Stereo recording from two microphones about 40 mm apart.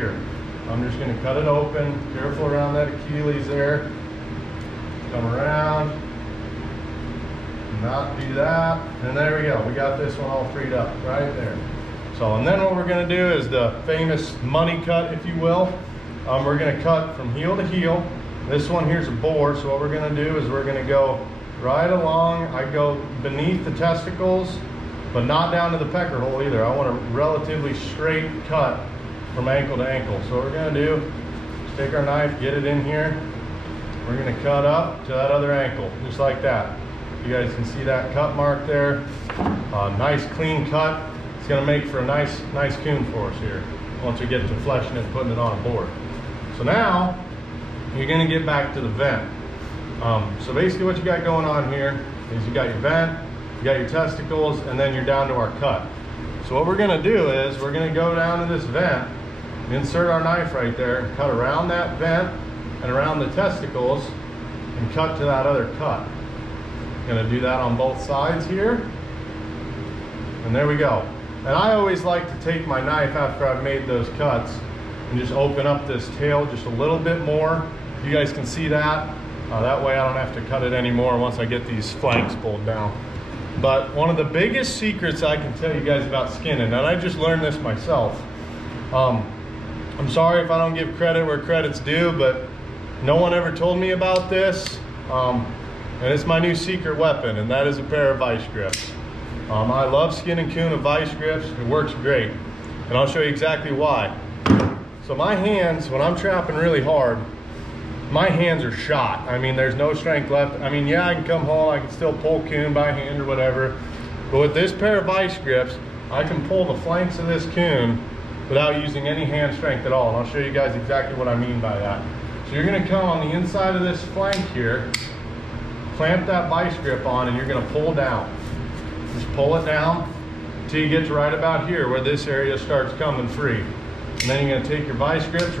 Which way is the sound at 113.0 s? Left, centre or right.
Left.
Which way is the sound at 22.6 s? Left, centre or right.
Centre.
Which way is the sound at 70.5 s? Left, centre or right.
Centre.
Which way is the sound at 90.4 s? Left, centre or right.
Centre.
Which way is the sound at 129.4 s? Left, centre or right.
Centre.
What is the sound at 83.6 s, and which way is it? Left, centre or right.
A man's voice, centre.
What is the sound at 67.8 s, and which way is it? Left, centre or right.
A man's voice, centre.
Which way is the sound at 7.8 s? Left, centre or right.
Centre.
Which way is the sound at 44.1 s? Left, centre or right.
Centre.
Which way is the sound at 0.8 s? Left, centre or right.
Centre.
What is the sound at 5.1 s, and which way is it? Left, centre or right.
A man's voice, centre.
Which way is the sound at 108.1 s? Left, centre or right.
Centre.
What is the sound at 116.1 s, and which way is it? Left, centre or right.
A man's voice, left.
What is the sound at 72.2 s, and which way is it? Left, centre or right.
A man's voice, centre.